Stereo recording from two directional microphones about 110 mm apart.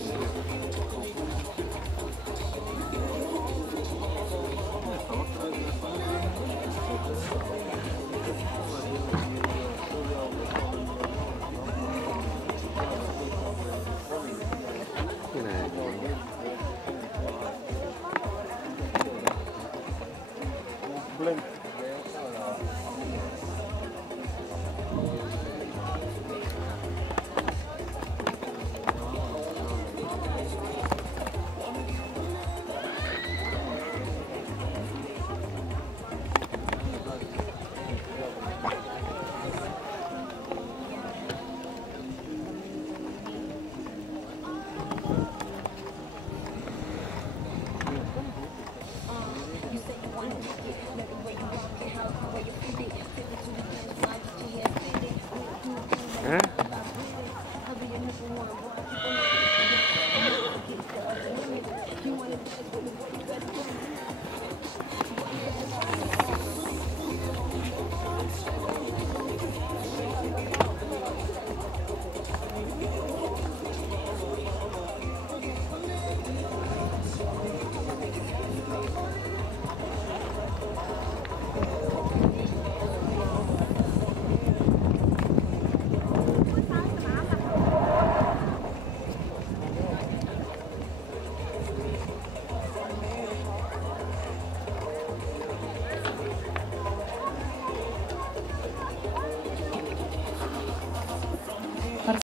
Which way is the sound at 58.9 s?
15° left (ahead or behind).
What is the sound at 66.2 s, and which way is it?
Music, 15° right (ahead or behind).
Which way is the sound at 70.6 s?
10° right (ahead or behind).